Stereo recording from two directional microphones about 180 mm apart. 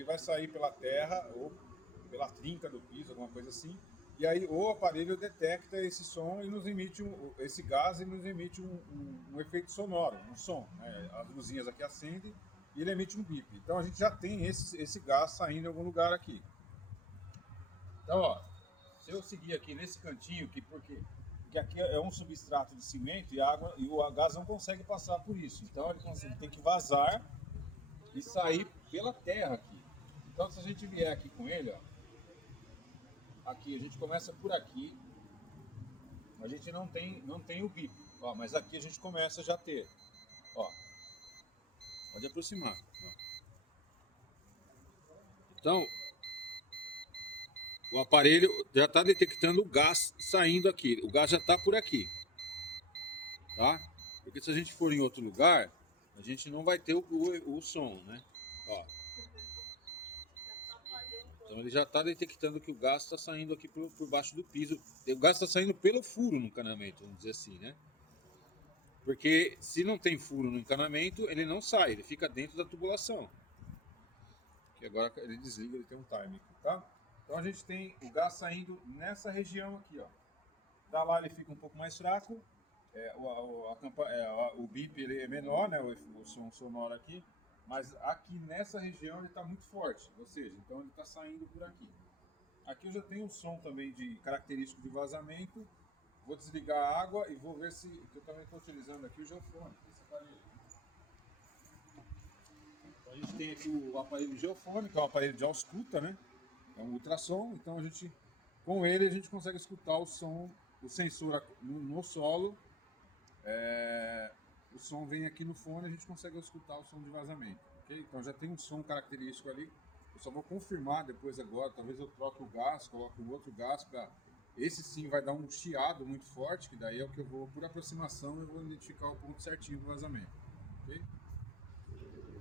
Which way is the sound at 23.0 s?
25° left (ahead or behind).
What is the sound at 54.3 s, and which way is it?
Speech, 75° left (ahead or behind).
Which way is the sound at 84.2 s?
45° left (ahead or behind).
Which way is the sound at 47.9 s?
70° left (ahead or behind).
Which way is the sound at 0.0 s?
15° left (ahead or behind).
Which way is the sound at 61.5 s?
70° left (ahead or behind).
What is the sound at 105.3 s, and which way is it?
Speech, 35° left (ahead or behind).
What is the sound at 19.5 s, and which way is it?
Speech, 10° left (ahead or behind).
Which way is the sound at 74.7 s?
75° left (ahead or behind).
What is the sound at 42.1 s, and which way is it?
Speech, 65° left (ahead or behind).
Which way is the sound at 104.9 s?
25° left (ahead or behind).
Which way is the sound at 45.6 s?
70° left (ahead or behind).